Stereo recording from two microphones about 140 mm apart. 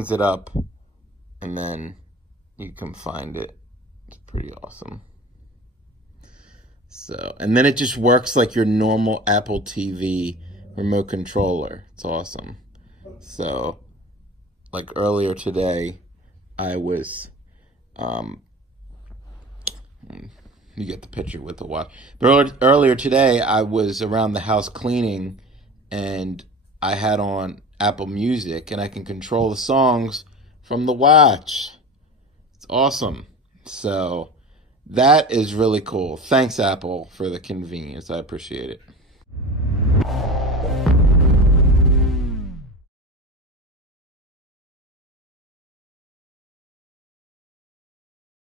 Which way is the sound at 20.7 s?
5° right (ahead or behind).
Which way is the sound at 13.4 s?
65° right (ahead or behind).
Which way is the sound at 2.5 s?
15° right (ahead or behind).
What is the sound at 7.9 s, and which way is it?
Speech, 65° right (ahead or behind).